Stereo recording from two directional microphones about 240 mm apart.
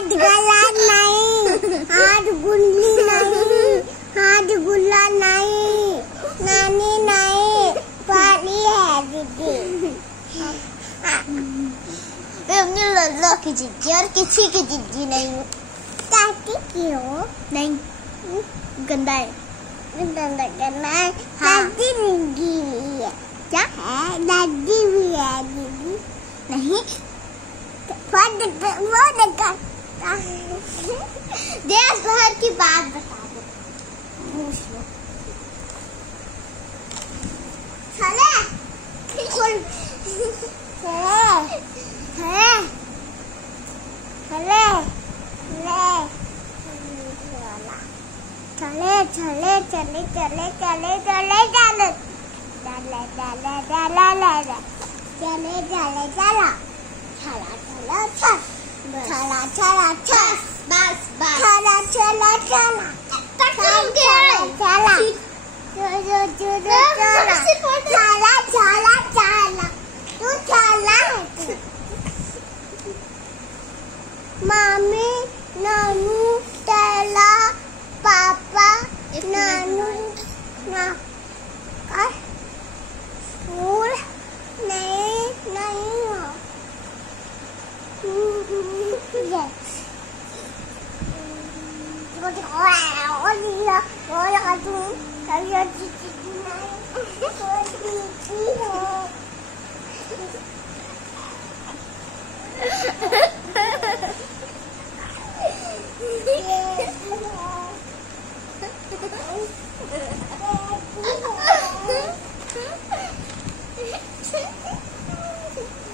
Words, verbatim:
गला नहीं, हाथ गुल्ली नहीं, हाथ गुल्ला नहीं, नानी नहीं, पानी है दीदी। मैं अपनी लल्ला की जिद्दी और किसी की जिद्दी नहीं हूँ। काटी क्यों? नहीं, गंदा है, गंदा करना है। दादी भी है, क्या है? दादी भी है दीदी। नहीं, वो देखा देश भर की बात बता दो। चले चले चले चले चले चले चले चले चले चले चले चले चले चला चला चला चल चला चला चल बस बस चला चला चला चला चला जो जो जो चला चला चला चला तू चला मम्मी नानू चला पापा नानू ना स्कूल नहीं नहीं हो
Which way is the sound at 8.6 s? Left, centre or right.
Right.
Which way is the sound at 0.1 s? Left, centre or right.
Right.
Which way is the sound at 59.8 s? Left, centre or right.
Right.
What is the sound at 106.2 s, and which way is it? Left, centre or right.
Baby cry, centre.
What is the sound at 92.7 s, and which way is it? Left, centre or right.
Child singing, centre.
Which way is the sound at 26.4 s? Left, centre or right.
Centre.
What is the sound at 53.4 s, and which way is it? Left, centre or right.
A child's voice, centre.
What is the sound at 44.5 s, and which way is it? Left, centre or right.
A child's voice, centre.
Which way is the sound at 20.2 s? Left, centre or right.
Centre.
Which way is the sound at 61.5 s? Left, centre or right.
Centre.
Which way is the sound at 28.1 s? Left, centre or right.
Centre.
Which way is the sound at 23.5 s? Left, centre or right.
Centre.